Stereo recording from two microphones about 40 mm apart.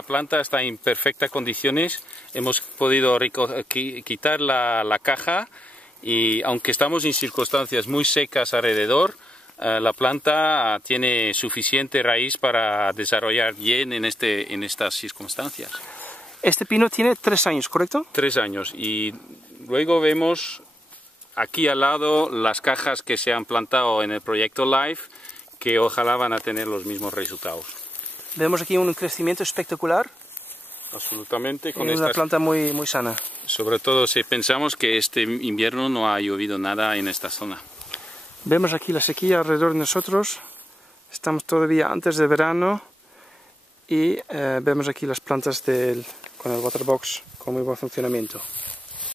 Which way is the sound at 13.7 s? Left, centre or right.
Centre.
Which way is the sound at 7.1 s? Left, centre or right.
Left.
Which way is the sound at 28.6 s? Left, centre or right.
Centre.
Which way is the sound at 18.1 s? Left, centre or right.
Left.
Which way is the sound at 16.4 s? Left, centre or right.
Left.